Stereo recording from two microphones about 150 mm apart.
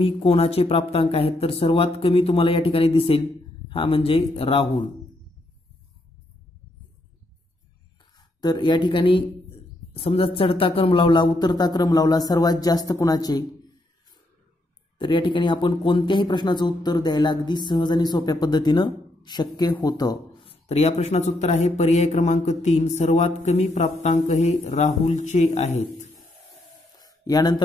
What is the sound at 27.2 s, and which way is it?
Speech, 25° left (ahead or behind).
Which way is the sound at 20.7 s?
45° left (ahead or behind).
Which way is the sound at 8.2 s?
30° left (ahead or behind).